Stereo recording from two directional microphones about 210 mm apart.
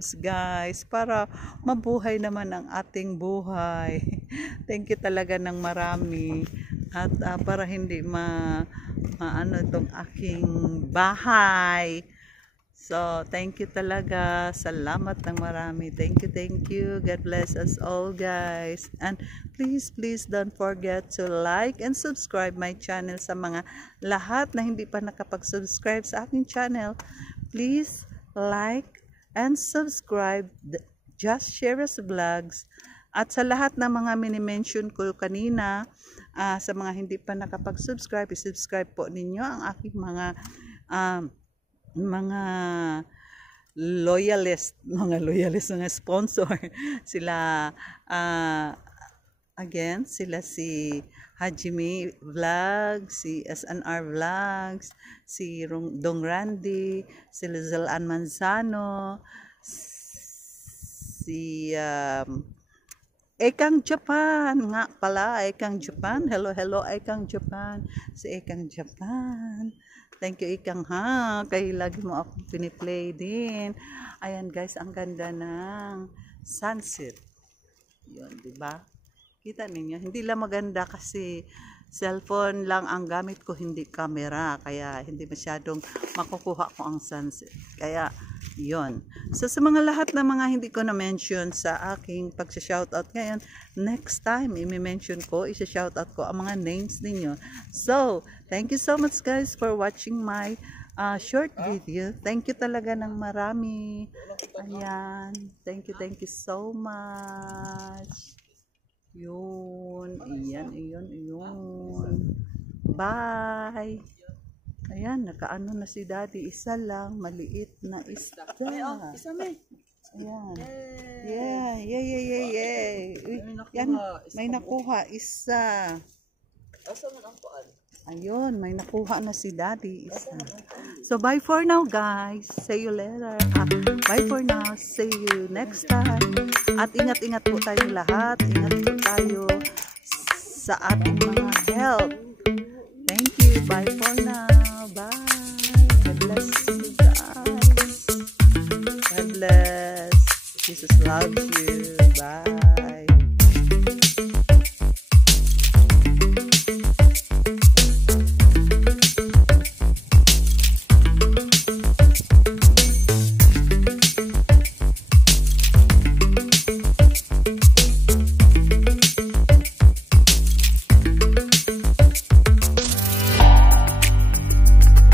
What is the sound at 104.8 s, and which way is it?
Speech, 10° right (ahead or behind).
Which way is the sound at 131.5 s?
10° right (ahead or behind).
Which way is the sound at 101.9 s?
5° right (ahead or behind).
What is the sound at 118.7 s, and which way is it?
Speech, centre (ahead or behind).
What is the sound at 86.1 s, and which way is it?
Speech, centre (ahead or behind).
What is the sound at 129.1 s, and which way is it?
Speech, 20° right (ahead or behind).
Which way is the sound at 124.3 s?
40° right (ahead or behind).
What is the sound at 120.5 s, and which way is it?
Speech, 5° left (ahead or behind).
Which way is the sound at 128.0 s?
35° right (ahead or behind).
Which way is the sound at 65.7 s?
Centre (ahead or behind).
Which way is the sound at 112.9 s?
5° right (ahead or behind).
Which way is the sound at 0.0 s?
Centre (ahead or behind).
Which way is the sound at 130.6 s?
10° right (ahead or behind).